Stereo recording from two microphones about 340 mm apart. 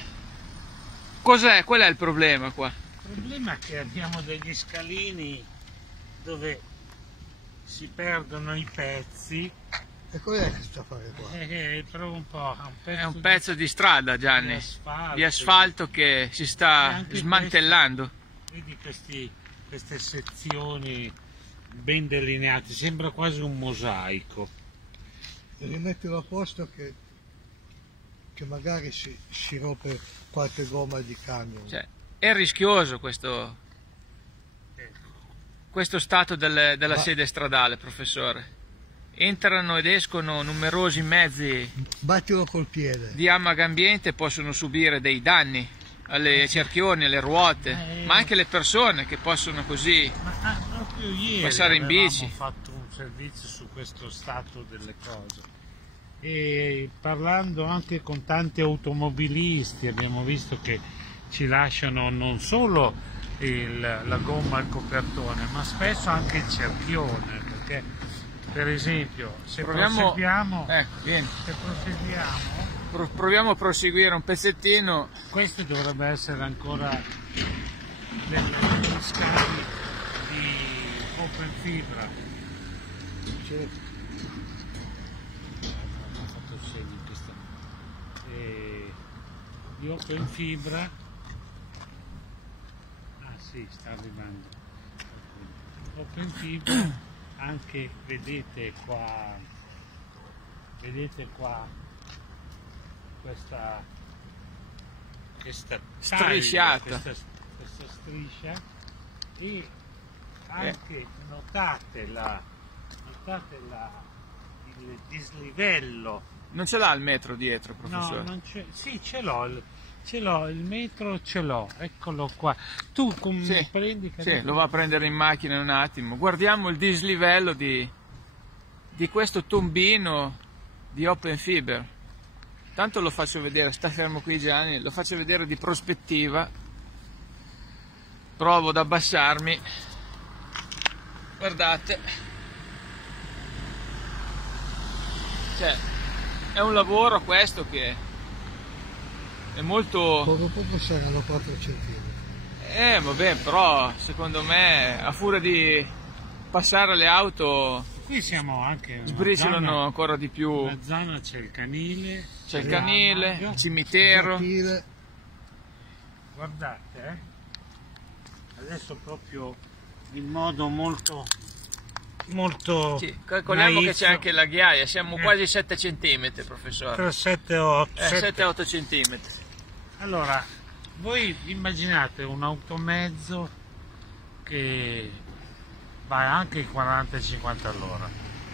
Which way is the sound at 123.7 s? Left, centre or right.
Centre.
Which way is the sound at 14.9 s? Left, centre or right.
Centre.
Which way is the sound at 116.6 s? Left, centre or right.
Centre.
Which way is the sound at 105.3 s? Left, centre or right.
Centre.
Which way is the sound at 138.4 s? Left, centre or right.
Centre.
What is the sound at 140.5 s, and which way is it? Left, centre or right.
Scissors, centre.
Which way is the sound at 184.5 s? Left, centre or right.
Right.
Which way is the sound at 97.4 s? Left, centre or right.
Left.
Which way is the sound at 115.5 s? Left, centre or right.
Centre.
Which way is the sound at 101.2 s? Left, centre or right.
Centre.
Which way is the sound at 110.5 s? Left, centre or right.
Centre.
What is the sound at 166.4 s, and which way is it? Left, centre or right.
Speech, centre.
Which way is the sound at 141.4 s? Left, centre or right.
Centre.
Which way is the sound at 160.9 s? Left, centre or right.
Right.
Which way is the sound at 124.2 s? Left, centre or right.
Centre.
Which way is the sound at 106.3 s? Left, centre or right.
Centre.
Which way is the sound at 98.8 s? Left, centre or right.
Left.